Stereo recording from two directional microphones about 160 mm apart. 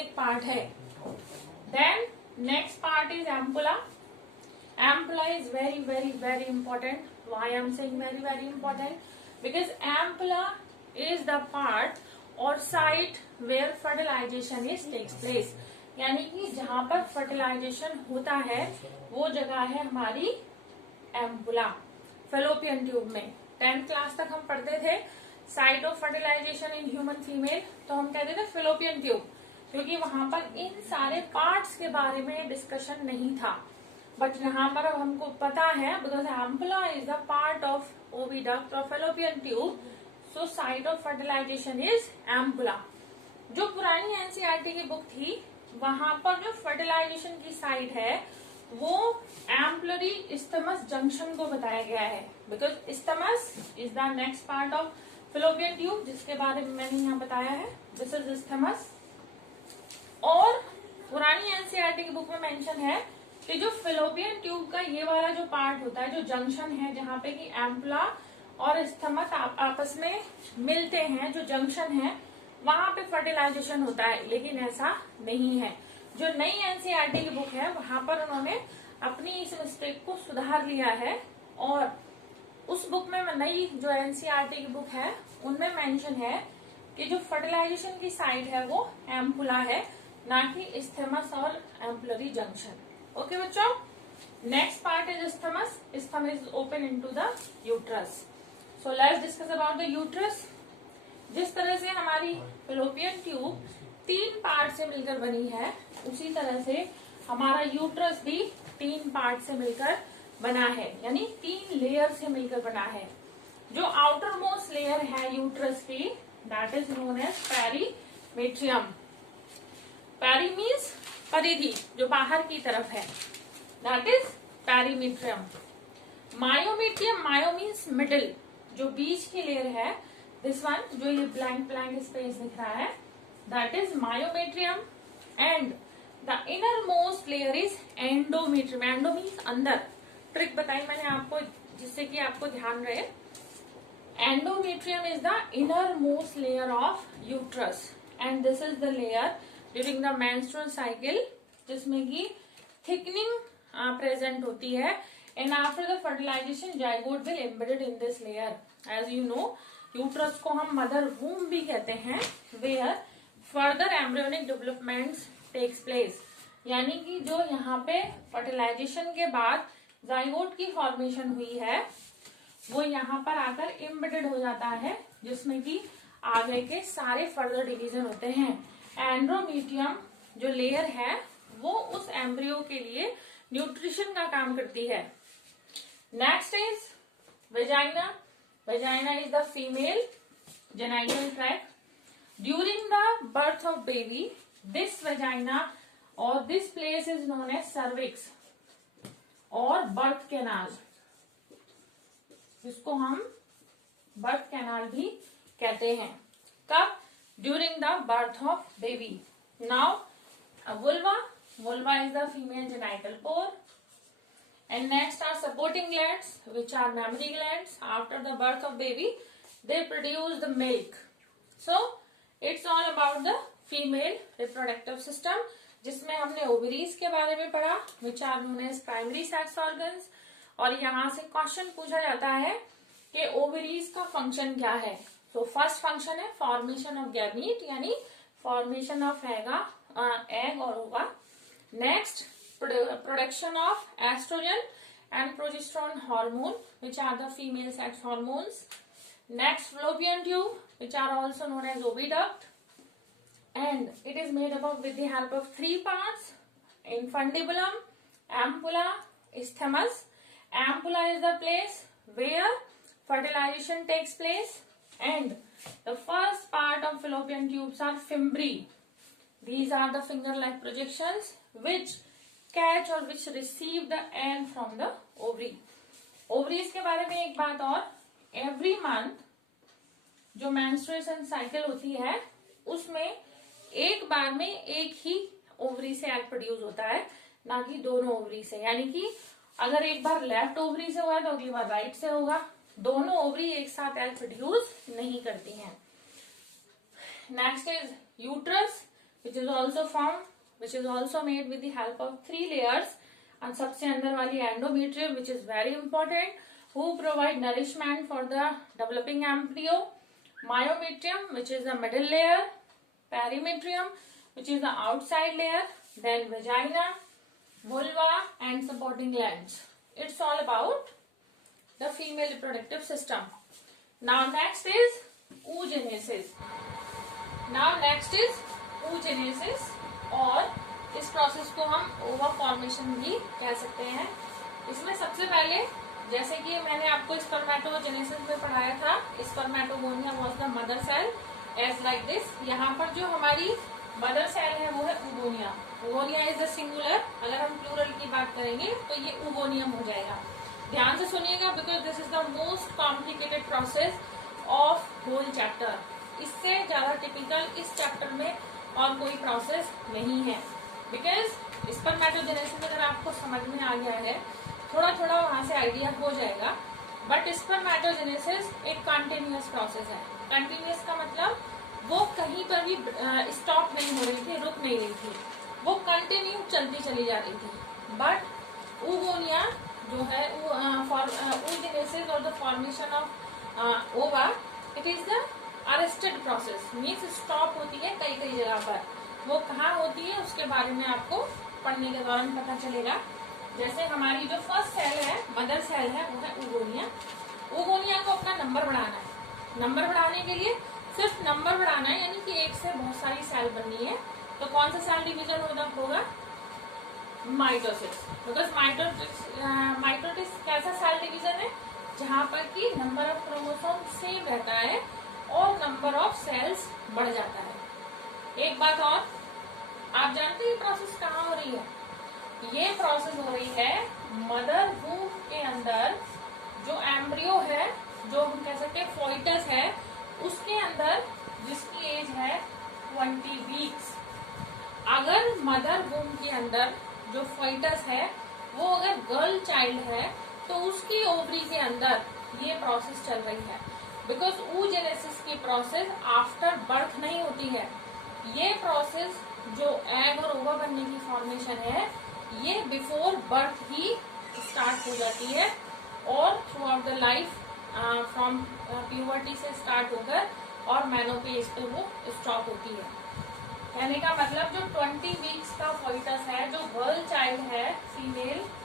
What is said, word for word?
एक पार्ट है. Then next part is ampulla. Ampulla is very very very important. Why I am saying very very important? Because ampulla is the part और site where fertilisation is takes place. यानी कि जहां पर fertilisation होता है वो जगह है हमारी एम्पुला फैलोपियन ट्यूब में. टेंथ क्लास तक हम पढ़ते थे site of fertilisation in human female, तो हम कहते थे फैलोपियन ट्यूब, क्योंकि वहां पर इन सारे पार्ट्स के बारे में डिस्कशन नहीं था. बट यहाँ पर अब हमको पता है because ampulla is the part of oviduct और fallopian tube, so site of fertilisation is ampulla. जो पुरानी एनसीईआरटी की बुक थी वहां पर जो फर्टिलाइजेशन की साइट है वो एम्पुलरी इस्थमस जंक्शन को बताया गया है. Because isthmus is the next part of fallopian tube, जिसके बारे में मैंने यहाँ बताया है. This is isthmus. और पुरानी एनसीईआरटी की बुक में मेंशन है कि जो फैलोपियन ट्यूब का ये वाला जो पार्ट होता है, जो जंक्शन है जहाँ पे कि एम्पुला और इस्थमस आप, आपस में मिलते हैं, जो जंक्शन है वहां पे फर्टिलाइजेशन होता है. लेकिन ऐसा नहीं है. जो नई एनसीईआरटी की बुक है वहां पर उन्होंने अपनी इस मिस्टेक को सुधार लिया है. और उस बुक में नई जो एनसीईआरटी की बुक है उनमें मेंशन है कि जो फर्टिलाइजेशन की साइट है वो एम्पुला है, ना कि इस्थमस और एम्पुलरी जंक्शन. ओके बच्चों, next part is isthmus. Isthmus is open into the uterus. So let's discuss about the uterus. जिस तरह से हमारी फैलोपियन ट्यूब तीन पार्ट से मिलकर बनी है, उसी तरह से हमारा यूट्रस भी तीन पार्ट से मिलकर बना है, यानी तीन लेयर से मिलकर बना है. जो आउटर मोस्ट लेयर है यूट्रस की, that is known as perimetrium. Peri means परिधि, जो बाहर की तरफ है, that is perimetrium. Myometrium, myo means middle, जो बीच की लेयर है, दिस वन जो ये ब्लैंक ब्लैंक स्पेस दिख रहा है, that is myometrium. And the inner most layer is endometrium. Endo means अंदर. ट्रिक बताई मैंने आपको जिससे कि आपको ध्यान रहे. Endometrium is the inner most layer of uterus and this is the layer during the menstrual cycle, जिसमें की थिकनिंग प्रेजेंट होती है. And after the fertilisation zygote will embedded in this layer. As you know, uterus को हम mother वूम भी कहते हैं, where further embryonic developments takes place. यानी कि जो यहाँ पे फर्टिलाइजेशन के बाद जाइगोट की फॉर्मेशन हुई है वो यहाँ पर आकर एम्बेडेड हो जाता है, जिसमें कि आगे के सारे फर्दर डिवीजन होते हैं. एंड्रोमेट्रियम जो लेयर है वो उस एम्ब्रियो के लिए न्यूट्रिशन का काम करती है. Next is vagina. Vagina is the female genital tract. During the birth of baby this vagina और this place is known as cervix और बर्थ कैनाल, जिसको हम बर्थ कैनाल भी कहते हैं. कब? During the birth of baby. Now vulva. Vulva is the female genital pour. And next are supporting glands, which are mammary glands. After the birth of baby, they produce the milk. So, it's all about the female reproductive system, जिसमें हमने ovaries के बारे में पढ़ा, which are known as primary sex organs. और यहाँ से question पूछा जाता है कि ovaries का फंक्शन क्या है. So, first function है formation of gamete, यानी formation of egg, uh, egg और ova. Next, production of estrogen and progesterone hormone, which are the female sex hormones. Next, fallopian tube, which are also known as oviduct. and it is made up of with the help of three parts: infundibulum, ampulla, isthmus. Ampulla is the place where fertilization takes place, and the first part of fallopian tubes are fimbriae. These are the finger-like projections which catch or which receive the egg from the ovary. Ovaries के बारे में एक बात और, every month जो menstruation cycle होती है उसमें एक बार में एक ही ओवरी से एग प्रोड्यूस होता है, ना कि दोनों ओवरी से। यानी कि अगर एक बार लेफ्ट ओवरी से हुआ है तो अगली बार राइट से होगा। दोनों ओवरी एक साथ एग प्रोड्यूस नहीं करती हैं। Next is uterus, which is also form which is also made with the help of three layers. और सबसे अंदर वाली endometrium which is very important, who provide nourishment for the developing embryo. Myometrium which is the middle layer, perimetrium which is the outside layer, then vagina, vulva and supporting glands. It's all about the female reproductive system. Now next is oogenesis. Now next is oogenesis, और इस process को हम ओवा formation भी कह सकते हैं। इसमें सबसे पहले, जैसे कि मैंने आपको स्पर्मेटोजेनेसिस में पढ़ाया था, spermatogonia was the mother cell as like this. यहाँ पर जो हमारी मदर सेल है वो है उगोनिया। उगोनिया इज द सिंगुलर, अगर हम प्लूरल की बात करेंगे तो ये उगोनियम हो जाएगा। ध्यान से सुनिएगा, because this is the most complicated process of whole chapter. इससे ज्यादा टिपिकल इस चैप्टर में और कोई प्रोसेस नहीं है, बिकॉज स्पर्मेटोजेनेसिस अगर आपको समझ में आ गया है, थोड़ा थोड़ा वहां से आइडिया हो जाएगा। बट स्पर्मेटोजेनेसिस एक कंटिन्यूअस प्रोसेस है। कंटिन्यूअस का मतलब वो कहीं पर भी स्टॉप नहीं हो रही थी, रुक नहीं रही थी, वो कंटिन्यू चलती चली जा रही थी। बट oogonia जो है oogenesis और द फॉर्मेशन ऑफ ओवा, it is the arrested process, means stop होती है कई कई जगह पर। वो कहाँ होती है उसके बारे में आपको पढ़ने के दौरान पता चलेगा। जैसे हमारी जो फर्स्ट सेल है, मदर सेल है, वो है oogonia। oogonia को अपना नंबर बढ़ाना है। नंबर बढ़ाने के लिए सिर्फ नंबर बढ़ाना है, यानी कि एक से बहुत सारी सेल बननी है। तो कौन सा सेल डिवीजन होगा? माइटोसिस। बिकॉज माइटोसिस माइटोसिस कैसा सेल डिवीजन है जहां पर कि नंबर ऑफ क्रोमोसोम सेम रहता है और नंबर ऑफ सेल्स बढ़ जाता है। एक बात और, आप जानते हैं ये प्रोसेस कहाँ हो रही है? ये प्रोसेस हो रही है मदर वूम के अंदर। जो एम्ब्रियो है, जो हम कह सकते हैं फोइटस है, उसके अंदर जिसकी एज है ट्वेंटी वीक्स। अगर मदर वूम के अंदर जो फोइटस है वो अगर गर्ल चाइल्ड है तो उसकी ओवरी के अंदर ये प्रोसेस चल रही है। बिकॉज oogenesis की प्रोसेस आफ्टर बर्थ नहीं होती है। ये प्रोसेस जो एग और ओवा बनने की फॉर्मेशन है, ये बिफोर बर्थ ही स्टार्ट हो जाती है और through out the life from puberty से स्टार्ट होकर और मेनोपेज पे वो स्टॉप होती है। कहने का मतलब जो ट्वेंटी वीक्स का फोइटस है, जो गर्ल चाइल्ड है फीमेल,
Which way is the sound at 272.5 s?
10° right (ahead or behind).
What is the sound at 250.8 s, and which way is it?
Speech, 30° right (ahead or behind).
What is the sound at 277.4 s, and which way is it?
A woman's voice, 5° right (ahead or behind).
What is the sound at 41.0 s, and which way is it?
A woman's voice, 15° right (ahead or behind).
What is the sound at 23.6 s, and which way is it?
A woman's voice, 20° right (ahead or behind).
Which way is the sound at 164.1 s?
5° right (ahead or behind).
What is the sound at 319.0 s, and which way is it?
A woman's voice, 30° right (ahead or behind).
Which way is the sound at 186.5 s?
10° right (ahead or behind).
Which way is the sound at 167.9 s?
5° right (ahead or behind).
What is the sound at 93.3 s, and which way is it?
A woman's voice, 15° right (ahead or behind).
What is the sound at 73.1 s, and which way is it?
A woman's voice, 15° right (ahead or behind).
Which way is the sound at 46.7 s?
10° right (ahead or behind).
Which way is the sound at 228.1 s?
25° right (ahead or behind).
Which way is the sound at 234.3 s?
25° right (ahead or behind).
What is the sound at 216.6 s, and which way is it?
A woman's voice, 25° right (ahead or behind).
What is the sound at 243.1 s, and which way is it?
A woman's voice, 30° right (ahead or behind).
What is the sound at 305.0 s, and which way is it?
A woman's voice, 10° right (ahead or behind).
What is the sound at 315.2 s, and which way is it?
A woman's voice, 15° right (ahead or behind).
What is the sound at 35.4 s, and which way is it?
A woman's voice, 10° right (ahead or behind).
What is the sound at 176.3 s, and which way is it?
A woman's voice, 15° right (ahead or behind).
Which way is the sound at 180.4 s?
5° right (ahead or behind).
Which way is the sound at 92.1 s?
15° right (ahead or behind).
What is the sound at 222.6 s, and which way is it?
A woman's voice, 30° right (ahead or behind).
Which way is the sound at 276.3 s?
15° right (ahead or behind).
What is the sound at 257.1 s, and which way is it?
A woman's voice, 15° right (ahead or behind).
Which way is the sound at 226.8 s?
35° right (ahead or behind).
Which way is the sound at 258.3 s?
15° right (ahead or behind).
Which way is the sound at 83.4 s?
15° right (ahead or behind).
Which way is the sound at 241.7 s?
15° right (ahead or behind).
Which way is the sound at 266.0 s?
Centre (ahead or behind).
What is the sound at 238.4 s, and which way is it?
A woman's voice, 10° right (ahead or behind).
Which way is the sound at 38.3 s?
15° right (ahead or behind).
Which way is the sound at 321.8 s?
25° right (ahead or behind).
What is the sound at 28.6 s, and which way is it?
A woman's voice, 20° right (ahead or behind).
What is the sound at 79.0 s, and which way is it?
A woman's voice, 15° right (ahead or behind).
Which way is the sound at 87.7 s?
15° right (ahead or behind).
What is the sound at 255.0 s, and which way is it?
A woman's voice, 15° right (ahead or behind).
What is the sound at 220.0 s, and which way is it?
A woman's voice, 25° right (ahead or behind).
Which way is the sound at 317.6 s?
10° right (ahead or behind).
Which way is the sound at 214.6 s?
20° right (ahead or behind).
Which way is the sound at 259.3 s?
15° right (ahead or behind).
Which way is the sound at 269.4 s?
20° right (ahead or behind).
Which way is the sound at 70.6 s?
15° right (ahead or behind).